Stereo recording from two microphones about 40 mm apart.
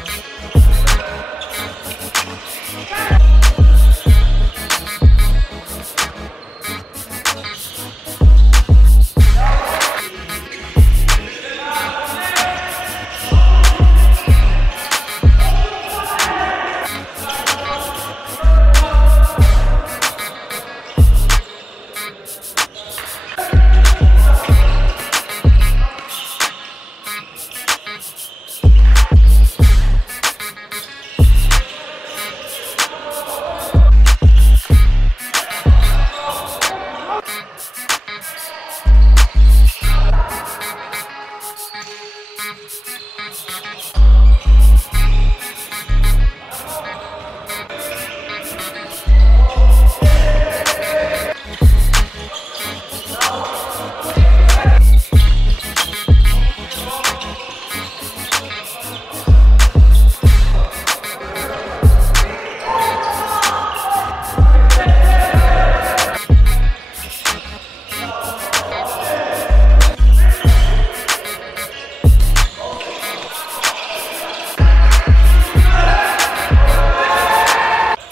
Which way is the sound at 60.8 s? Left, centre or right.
Centre.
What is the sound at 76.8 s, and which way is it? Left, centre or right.
Music, right.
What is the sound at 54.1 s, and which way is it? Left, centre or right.
Music, centre.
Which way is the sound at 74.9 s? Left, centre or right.
Centre.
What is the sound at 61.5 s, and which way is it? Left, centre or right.
Music, centre.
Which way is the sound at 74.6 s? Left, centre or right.
Right.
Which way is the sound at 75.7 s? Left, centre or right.
Right.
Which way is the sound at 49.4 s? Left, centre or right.
Right.